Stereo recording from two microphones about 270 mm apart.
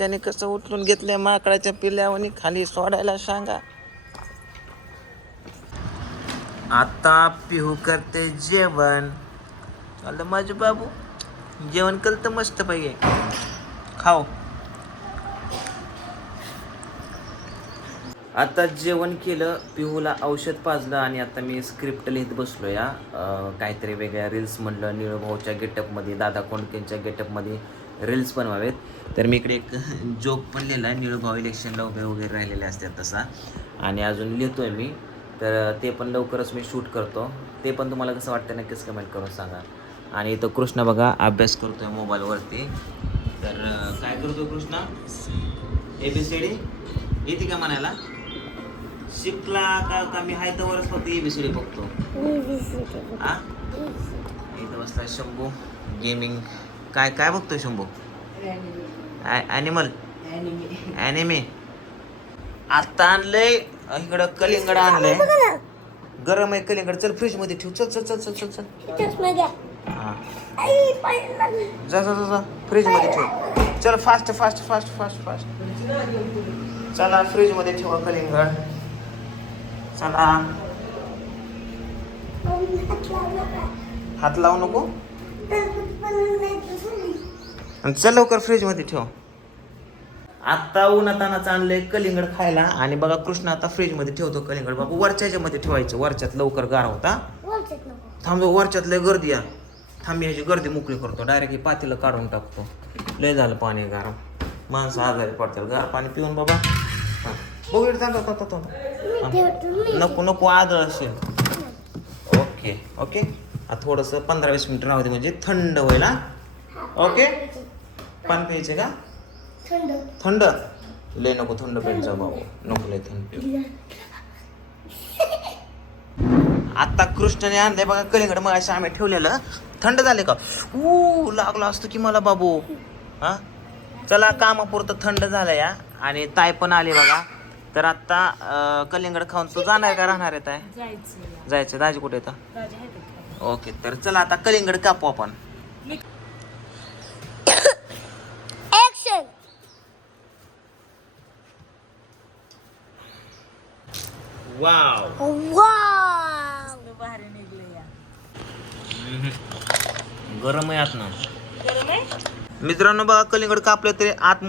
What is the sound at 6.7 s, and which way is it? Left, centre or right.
A man's voice, centre.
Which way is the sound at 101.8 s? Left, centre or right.
Left.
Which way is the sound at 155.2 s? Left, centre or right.
Centre.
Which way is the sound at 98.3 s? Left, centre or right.
Centre.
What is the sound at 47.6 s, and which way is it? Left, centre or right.
Speech, centre.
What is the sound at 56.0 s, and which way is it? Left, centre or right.
Speech, centre.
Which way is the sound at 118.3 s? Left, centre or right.
Centre.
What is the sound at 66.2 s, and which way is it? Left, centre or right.
A man's voice, centre.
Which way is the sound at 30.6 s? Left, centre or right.
Centre.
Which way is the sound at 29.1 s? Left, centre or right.
Right.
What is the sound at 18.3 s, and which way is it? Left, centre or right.
A man's voice, centre.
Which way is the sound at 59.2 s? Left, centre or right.
Centre.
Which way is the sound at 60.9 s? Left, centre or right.
Centre.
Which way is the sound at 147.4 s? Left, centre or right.
Centre.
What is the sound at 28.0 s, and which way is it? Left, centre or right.
Speech, centre.